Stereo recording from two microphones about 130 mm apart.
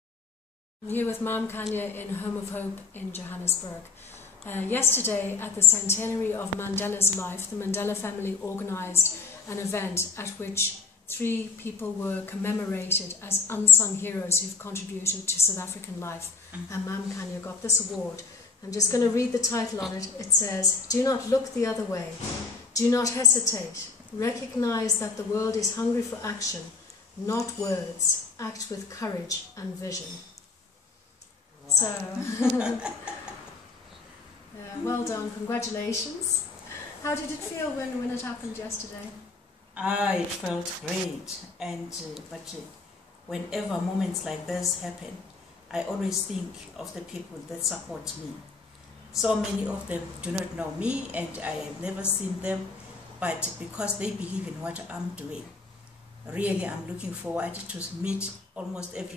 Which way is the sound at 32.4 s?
5° right (ahead or behind).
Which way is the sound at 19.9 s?
25° left (ahead or behind).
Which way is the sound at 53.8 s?
5° right (ahead or behind).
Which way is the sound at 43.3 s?
5° right (ahead or behind).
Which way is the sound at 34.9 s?
20° left (ahead or behind).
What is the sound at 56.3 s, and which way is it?
Speech, 10° right (ahead or behind).